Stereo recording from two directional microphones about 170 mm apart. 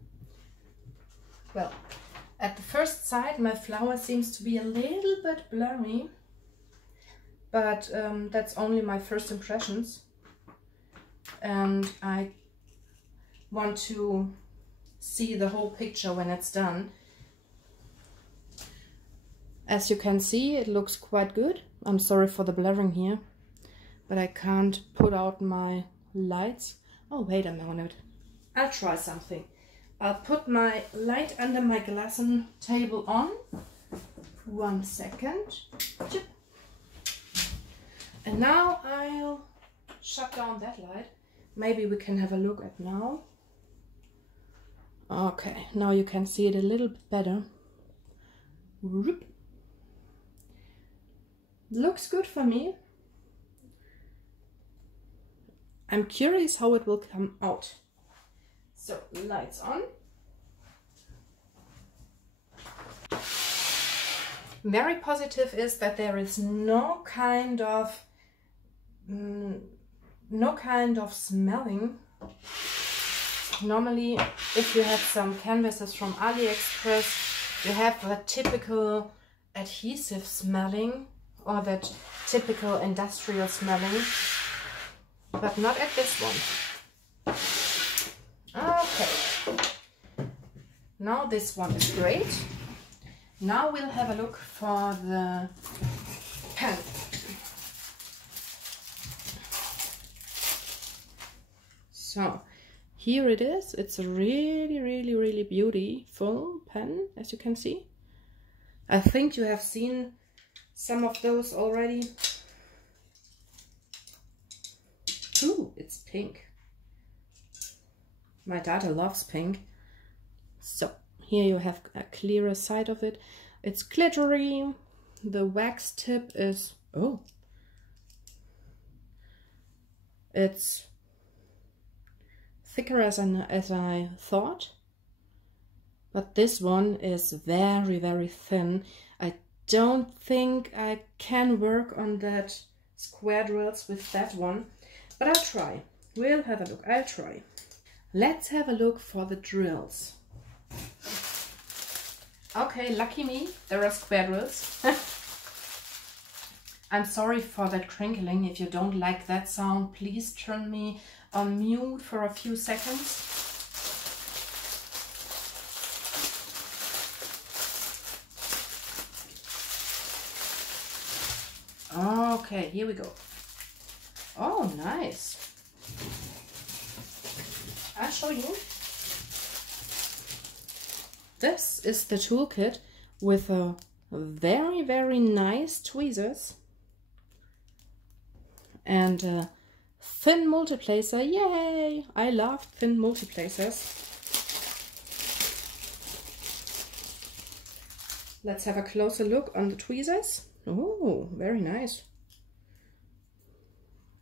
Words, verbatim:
Well, at the first sight my flower seems to be a little bit blurry, but um, that's only my first impressions, and I want to see the whole picture when it's done. As you can see, it looks quite good. I'm sorry for the blurring here, but I can't put out my lights. Oh, wait a minute. I'll try something. I'll put my light under my glass table on. One second. And now I'll shut down that light. Maybe we can have a look at now. Okay, now you can see it a little bit better. Looks good for me. I'm curious how it will come out. So, lights on. Very positive is that there is no kind of mm, no kind of smelling. Normally, if you have some canvases from AliExpress, you have a typical adhesive smelling or that typical industrial smelling, but not at this one. Okay, now this one is great. Now we'll have a look for the pen. So here it is. It's a really, really, really beautiful pen, as you can see. I think you have seen some of those already. Ooh, it's pink. My daughter loves pink. So here you have a clearer side of it. It's glittery. The wax tip is, oh, it's thicker as, an, as I thought. But this one is very, very thin. I don't think I can work on that square drills with that one, but I'll try. We'll have a look. I'll try. Let's have a look for the drills. Okay, lucky me, there are square drills. I'm sorry for that crinkling. If you don't like that sound, please turn me on mute for a few seconds. Okay, here we go. Oh, nice. I'll show you. This is the toolkit with a very, very nice tweezers and a thin multiplacer. Yay! I love thin multiplacers. Let's have a closer look on the tweezers. Oh, very nice.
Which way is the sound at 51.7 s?
45° right (ahead or behind).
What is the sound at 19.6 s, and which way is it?
Speech, 40° right (ahead or behind).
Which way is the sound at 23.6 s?
50° right (ahead or behind).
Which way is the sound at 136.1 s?
40° right (ahead or behind).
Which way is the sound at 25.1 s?
30° right (ahead or behind).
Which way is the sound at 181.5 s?
55° right (ahead or behind).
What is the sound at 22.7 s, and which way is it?
Speech, 35° right (ahead or behind).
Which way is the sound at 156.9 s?
Centre (ahead or behind).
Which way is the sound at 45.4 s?
30° right (ahead or behind).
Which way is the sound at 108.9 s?
60° right (ahead or behind).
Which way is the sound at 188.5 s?
45° right (ahead or behind).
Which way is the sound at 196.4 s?
45° right (ahead or behind).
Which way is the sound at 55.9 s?
40° right (ahead or behind).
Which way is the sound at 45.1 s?
30° right (ahead or behind).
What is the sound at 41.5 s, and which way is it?
Speech, 65° right (ahead or behind).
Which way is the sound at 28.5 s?
60° right (ahead or behind).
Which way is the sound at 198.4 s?
65° right (ahead or behind).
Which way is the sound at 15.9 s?
20° right (ahead or behind).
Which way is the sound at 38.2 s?
60° right (ahead or behind).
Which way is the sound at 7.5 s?
10° right (ahead or behind).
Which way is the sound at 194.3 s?
50° right (ahead or behind).